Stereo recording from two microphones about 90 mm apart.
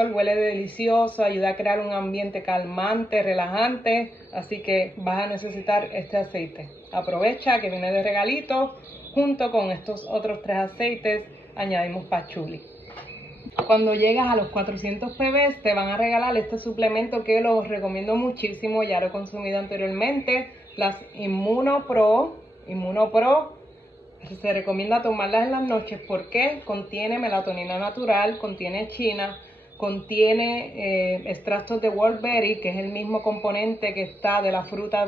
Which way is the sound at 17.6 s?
20° left (ahead or behind).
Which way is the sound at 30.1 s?
20° right (ahead or behind).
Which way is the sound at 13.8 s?
20° left (ahead or behind).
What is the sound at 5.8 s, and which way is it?
Speech, 15° left (ahead or behind).